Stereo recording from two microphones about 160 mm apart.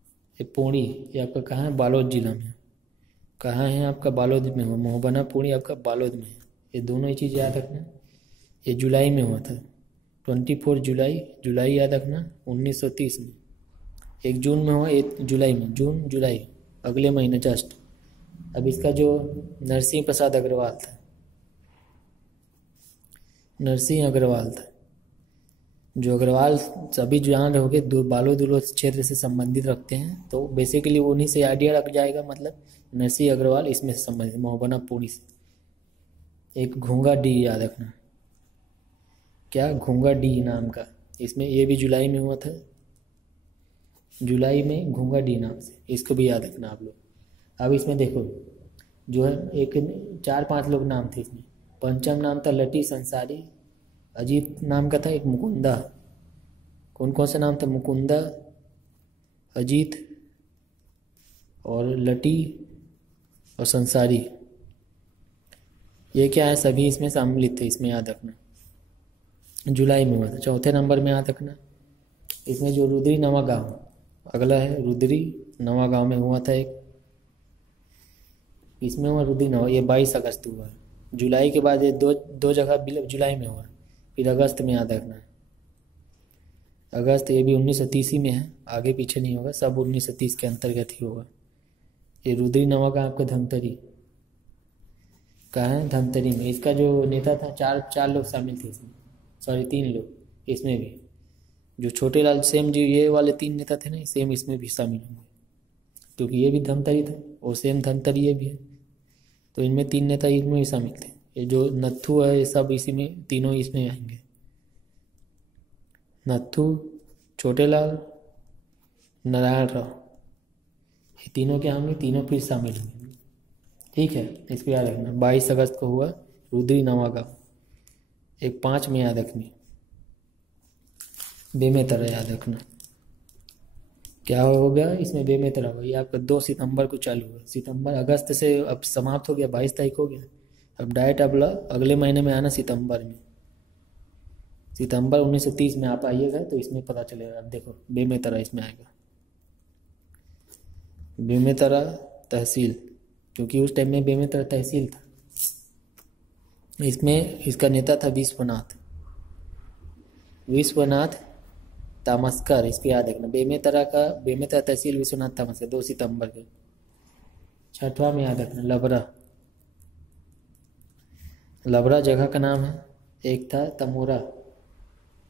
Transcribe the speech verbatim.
ये पूणी ये आपका कहाँ है, बालोद जिला में। कहाँ है आपका, बालोद में हुआ। मोहबना पूणी आपका बालोद में है। ये दोनों ही चीज़ याद रखना। ये जुलाई में हुआ था, चौबीस जुलाई, जुलाई याद रखना उन्नीस सौ तीस में। एक जून में हुआ, एक जुलाई में, जून जुलाई अगले महीने जस्ट। अब इसका जो नरसिंह प्रसाद अग्रवाल था, नरसिंह अग्रवाल था, जो अग्रवाल सभी जान रहोगे दो बालोद उलोद क्षेत्र से संबंधित रखते हैं, तो बेसिकली उन्हीं से आइडिया रख जाएगा। मतलब नरसिंह अग्रवाल इसमें से संबंधित, मोहबना पूणी से। एक घोंगा डी याद रखना, क्या, घोंगा डी नाम का, इसमें ये भी जुलाई में हुआ था, जुलाई में घोंगा डी नाम से, इसको भी याद रखना आप लोग। अब इसमें देखो जो है एक चार पांच लोग नाम थे इसमें। पंचम नाम था लटी संसारी, अजीत नाम का था एक मुकुंदा। कौन कौन सा नाम था, मुकुंदा, अजीत और लटी और संसारी। ये क्या है, सभी इसमें सम्मिलित थे, इसमें याद रखना। जुलाई में हुआ था। चौथे नंबर में याद रखना, इसमें जो रुद्री नवा गाँव अगला है, रुद्री नवा गाँव में हुआ था एक, इसमें हुआ रुद्री नवा, ये बाईस अगस्त हुआ। जुलाई के बाद ये दो दो जगह जुलाई में हुआ, फिर अगस्त में याद रखना है। अगस्त ये भी उन्नीस सौ तीस ही में है, आगे पीछे नहीं होगा, सब उन्नीस सौ तीस के अंतर्गत ही होगा। ये रुद्री नवा गाँव आपका धमतरी, कहाँ है, धमतरी में। इसका जो नेता था, चार चार लोग शामिल थे इसमें, सॉरी तीन लोग इसमें भी, जो छोटे लाल सेम, जो ये वाले तीन नेता थे ना, सेम इसमें भी शामिल होंगे, क्योंकि ये भी धमतरी था और सेम धमतरी ये भी है, तो इनमें तीन नेता इनमें भी शामिल थे। ये जो नत्थू है ये सब इसी में, तीनों इसमें आएंगे। नत्थू, छोटे लाल, नारायण राव, ये तीनों क्या होंगे, तीनों फिर शामिल होंगे। ठीक है, इसको याद रखना। बाईस अगस्त को हुआ रुद्री नवा गाँव। एक पाँच में याद रखनी, बेमेतरा याद रखना। क्या हो गया इसमें, बेमेतरा हुआ। ये आपका दो सितंबर को चालू हुआ, सितंबर, अगस्त से अब समाप्त हो गया, बाईस तारीख हो गया। अब डायरेक्ट अब अगले महीने में आना सितंबर में, सितंबर उन्नीस सौ तीस में आप आइएगा तो इसमें पता चलेगा। अब देखो बेमेतरा इसमें आएगा, बेमेतरा तहसील, क्योंकि उस टाइम में बेमेतरा तहसील था। इसमें इसका नेता था विश्वनाथ, विश्वनाथ तामस्कर, इसको याद रखना। बेमेतरा का, बेमेतरा तहसील विश्वनाथ तामस्कर, दो सितंबर के। छठवां में याद रखना लबरा, लबरा जगह का नाम है। एक था तमोरा,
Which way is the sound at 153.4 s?
35° right (ahead or behind).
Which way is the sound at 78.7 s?
40° right (ahead or behind).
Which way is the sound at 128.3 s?
40° right (ahead or behind).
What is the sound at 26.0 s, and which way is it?
A man's voice, 30° right (ahead or behind).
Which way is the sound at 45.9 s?
35° right (ahead or behind).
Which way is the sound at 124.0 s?
45° right (ahead or behind).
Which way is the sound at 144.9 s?
35° right (ahead or behind).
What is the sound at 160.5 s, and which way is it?
Speech, 30° right (ahead or behind).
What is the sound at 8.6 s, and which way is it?
Speech, 40° right (ahead or behind).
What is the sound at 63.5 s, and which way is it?
Speech, 30° right (ahead or behind).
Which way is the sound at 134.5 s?
40° right (ahead or behind).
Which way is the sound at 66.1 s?
30° right (ahead or behind).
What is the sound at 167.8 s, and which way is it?
Speech, 50° right (ahead or behind).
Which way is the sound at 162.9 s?
40° right (ahead or behind).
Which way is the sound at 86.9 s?
35° right (ahead or behind).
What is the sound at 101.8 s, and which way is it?
Speech, 30° right (ahead or behind).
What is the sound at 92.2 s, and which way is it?
Speech, 40° right (ahead or behind).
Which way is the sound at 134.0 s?
40° right (ahead or behind).